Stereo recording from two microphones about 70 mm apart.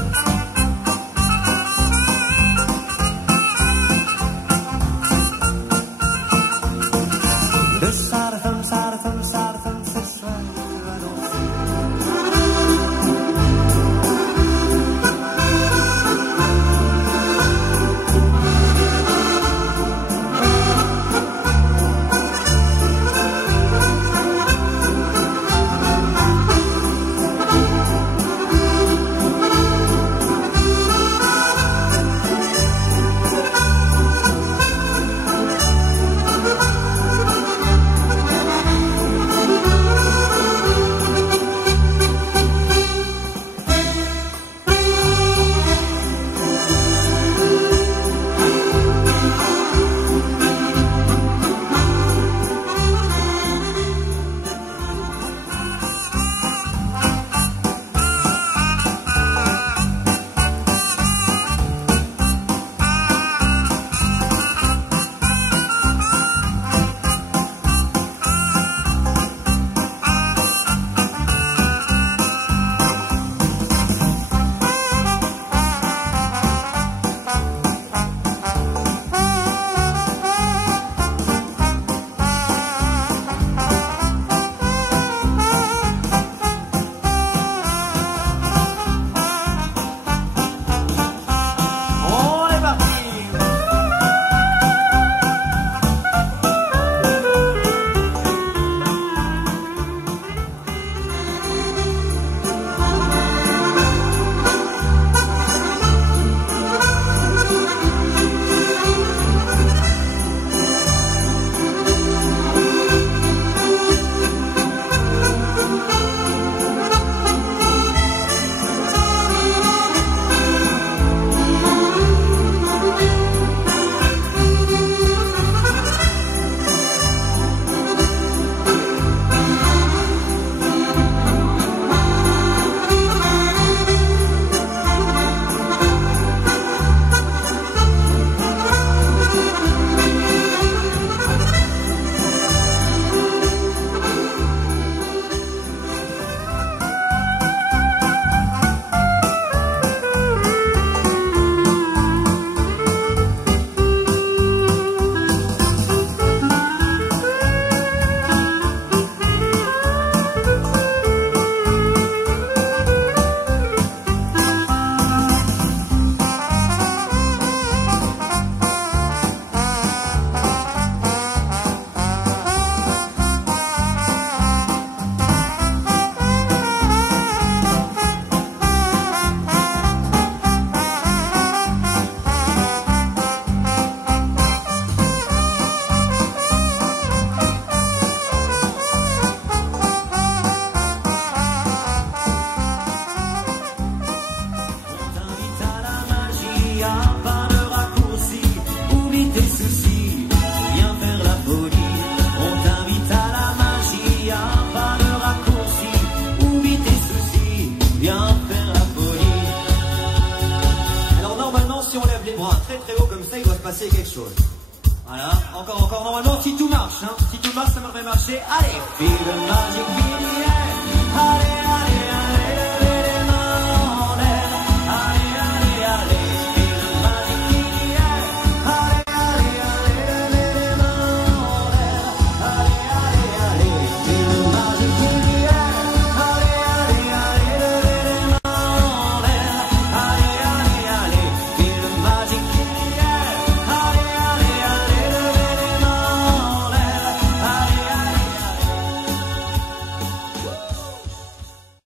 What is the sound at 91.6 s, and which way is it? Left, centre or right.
Music, right.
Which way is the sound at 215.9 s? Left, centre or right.
Right.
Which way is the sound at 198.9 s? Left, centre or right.
Right.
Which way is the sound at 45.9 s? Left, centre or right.
Right.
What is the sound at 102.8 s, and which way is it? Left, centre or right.
Music, right.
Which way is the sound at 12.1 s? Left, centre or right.
Right.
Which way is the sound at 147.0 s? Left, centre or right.
Right.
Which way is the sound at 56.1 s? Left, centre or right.
Right.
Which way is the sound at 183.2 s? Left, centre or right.
Right.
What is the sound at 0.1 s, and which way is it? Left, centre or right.
Music, right.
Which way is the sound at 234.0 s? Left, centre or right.
Right.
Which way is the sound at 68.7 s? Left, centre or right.
Right.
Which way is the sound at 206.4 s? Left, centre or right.
Right.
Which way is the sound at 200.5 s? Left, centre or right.
Right.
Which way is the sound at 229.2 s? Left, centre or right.
Right.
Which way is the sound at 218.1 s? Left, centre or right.
Right.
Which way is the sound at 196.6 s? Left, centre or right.
Right.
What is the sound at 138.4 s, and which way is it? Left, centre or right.
Music, right.